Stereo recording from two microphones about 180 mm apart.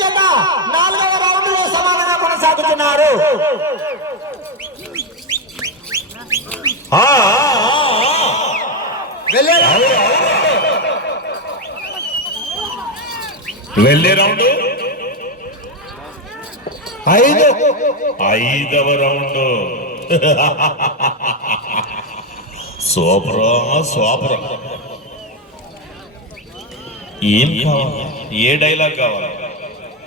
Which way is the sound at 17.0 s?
50° left (ahead or behind).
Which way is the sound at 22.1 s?
35° left (ahead or behind).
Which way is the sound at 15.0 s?
50° left (ahead or behind).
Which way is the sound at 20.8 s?
45° left (ahead or behind).